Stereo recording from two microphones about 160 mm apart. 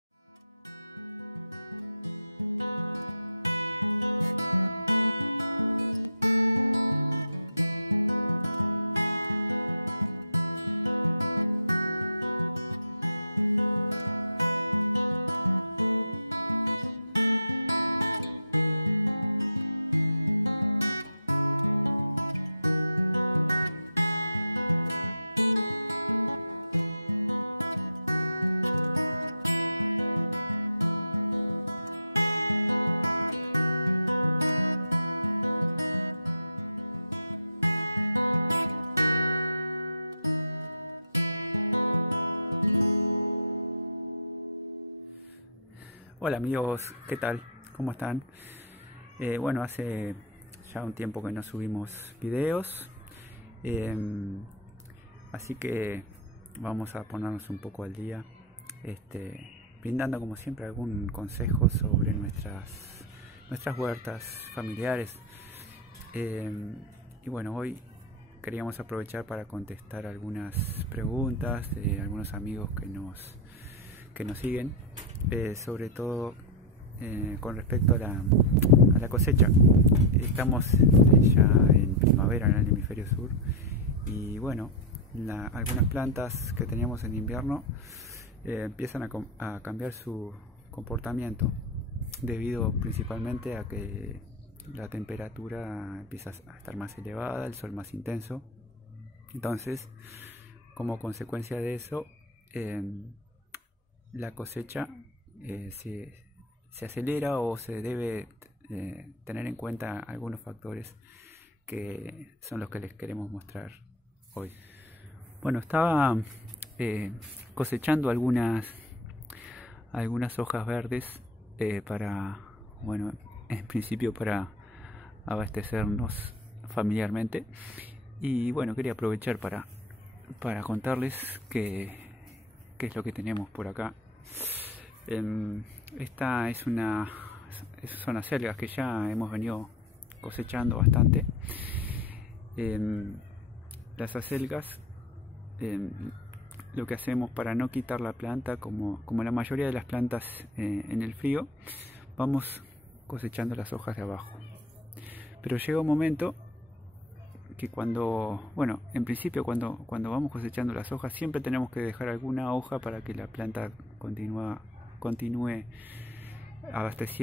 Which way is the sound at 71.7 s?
10° right (ahead or behind).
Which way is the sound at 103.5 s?
15° right (ahead or behind).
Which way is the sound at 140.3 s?
10° right (ahead or behind).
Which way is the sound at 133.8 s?
10° right (ahead or behind).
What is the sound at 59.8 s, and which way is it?
Speech, 10° right (ahead or behind).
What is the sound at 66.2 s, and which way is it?
Speech, 15° right (ahead or behind).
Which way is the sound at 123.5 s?
10° right (ahead or behind).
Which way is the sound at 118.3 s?
5° right (ahead or behind).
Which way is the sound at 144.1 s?
10° left (ahead or behind).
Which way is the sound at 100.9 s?
15° right (ahead or behind).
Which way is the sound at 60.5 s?
5° right (ahead or behind).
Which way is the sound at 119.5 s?
5° right (ahead or behind).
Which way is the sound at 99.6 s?
20° right (ahead or behind).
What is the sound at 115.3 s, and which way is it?
Speech, 10° right (ahead or behind).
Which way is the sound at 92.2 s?
10° right (ahead or behind).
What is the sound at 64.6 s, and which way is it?
Speech, centre (ahead or behind).